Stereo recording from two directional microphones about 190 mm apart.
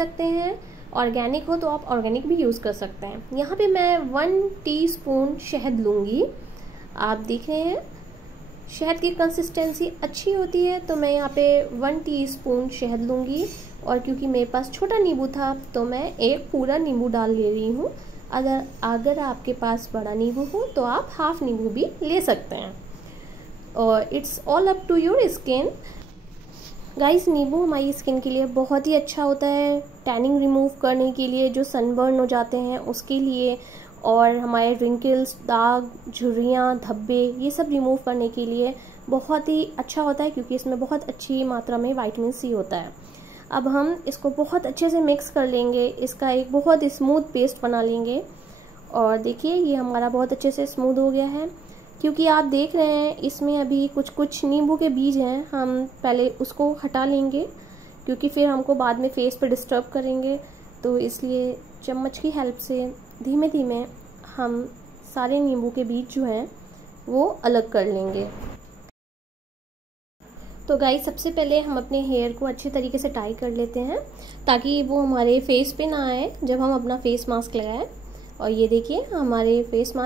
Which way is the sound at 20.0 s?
15° right (ahead or behind).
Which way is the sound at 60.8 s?
15° right (ahead or behind).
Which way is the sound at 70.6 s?
20° right (ahead or behind).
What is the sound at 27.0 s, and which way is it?
A woman's voice, 20° right (ahead or behind).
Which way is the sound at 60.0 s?
15° right (ahead or behind).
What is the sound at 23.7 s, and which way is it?
A woman's voice, 15° right (ahead or behind).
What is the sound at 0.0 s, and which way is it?
A woman's voice, 15° right (ahead or behind).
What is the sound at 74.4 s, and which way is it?
A woman's voice, 30° right (ahead or behind).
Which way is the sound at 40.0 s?
15° right (ahead or behind).